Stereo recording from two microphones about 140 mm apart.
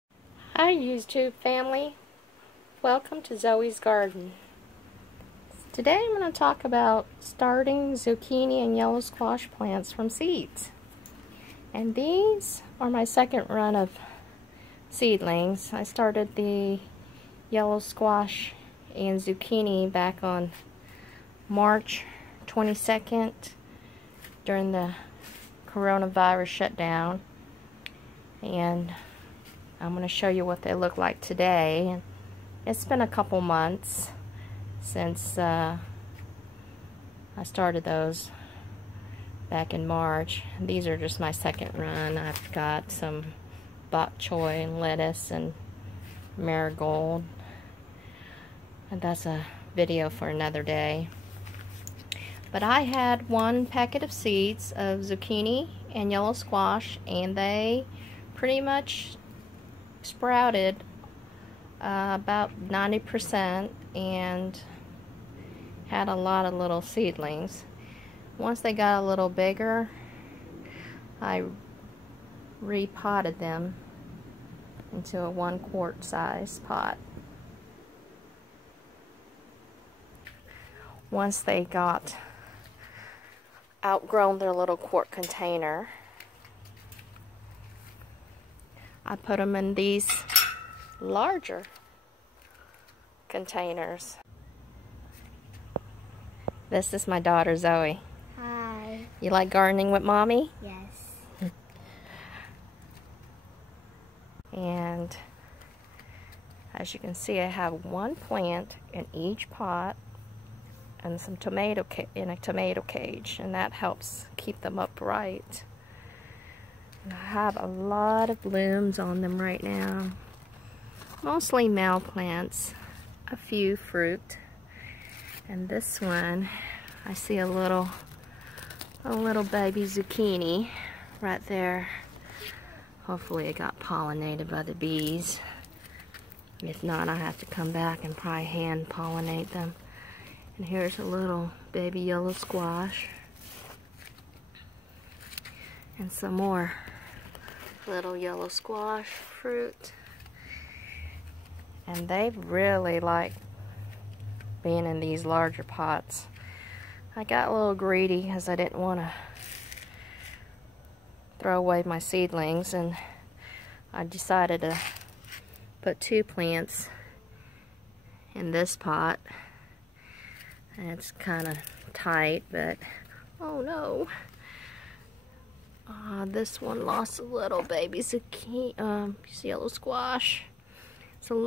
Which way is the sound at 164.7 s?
65° left (ahead or behind).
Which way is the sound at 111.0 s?
15° right (ahead or behind).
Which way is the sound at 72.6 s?
10° right (ahead or behind).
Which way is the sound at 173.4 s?
10° right (ahead or behind).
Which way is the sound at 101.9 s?
5° right (ahead or behind).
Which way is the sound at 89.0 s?
5° left (ahead or behind).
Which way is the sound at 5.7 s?
10° left (ahead or behind).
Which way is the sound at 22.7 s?
Centre (ahead or behind).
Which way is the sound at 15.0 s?
10° left (ahead or behind).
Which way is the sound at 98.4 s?
25° right (ahead or behind).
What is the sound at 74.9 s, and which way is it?
A woman's voice, 25° right (ahead or behind).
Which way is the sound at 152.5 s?
25° left (ahead or behind).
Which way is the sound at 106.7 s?
Centre (ahead or behind).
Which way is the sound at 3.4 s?
10° left (ahead or behind).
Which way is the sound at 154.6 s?
30° left (ahead or behind).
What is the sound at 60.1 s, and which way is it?
A woman's voice, centre (ahead or behind).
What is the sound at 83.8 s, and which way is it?
Speech, 5° right (ahead or behind).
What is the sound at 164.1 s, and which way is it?
Speech, 5° right (ahead or behind).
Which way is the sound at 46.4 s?
10° left (ahead or behind).